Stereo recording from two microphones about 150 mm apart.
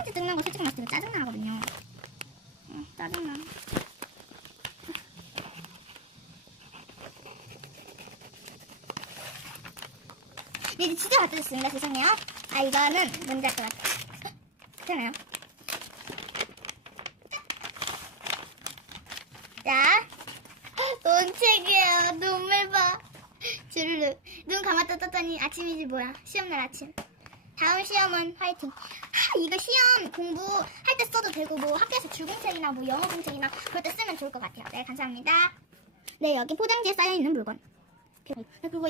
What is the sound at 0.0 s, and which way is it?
Speech, 60° right (ahead or behind).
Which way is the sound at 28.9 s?
65° right (ahead or behind).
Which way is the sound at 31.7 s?
70° right (ahead or behind).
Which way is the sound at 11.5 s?
45° right (ahead or behind).